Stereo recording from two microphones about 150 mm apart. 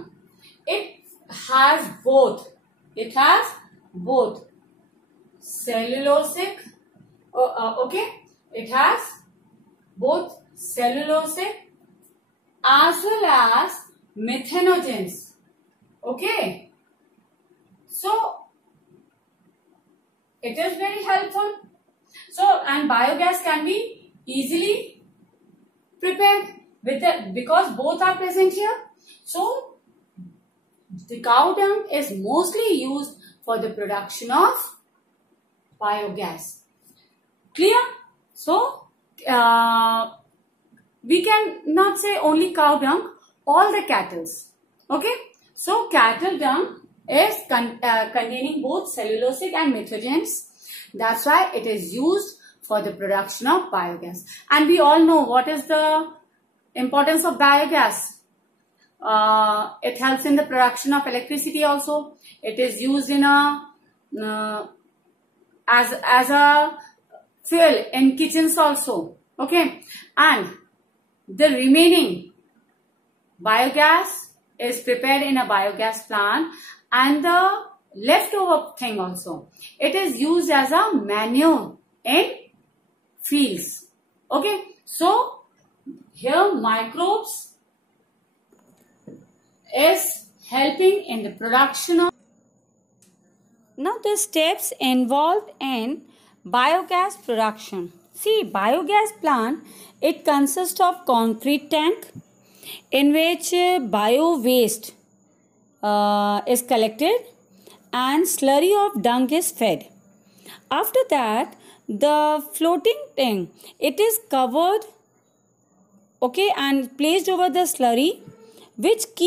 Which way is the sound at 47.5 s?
25° left (ahead or behind).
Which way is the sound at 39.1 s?
15° left (ahead or behind).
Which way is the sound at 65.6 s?
15° left (ahead or behind).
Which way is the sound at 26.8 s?
15° left (ahead or behind).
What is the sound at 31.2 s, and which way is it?
Speech, 25° left (ahead or behind).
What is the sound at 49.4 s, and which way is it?
A woman's voice, 15° left (ahead or behind).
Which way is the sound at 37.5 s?
35° left (ahead or behind).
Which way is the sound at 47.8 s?
20° left (ahead or behind).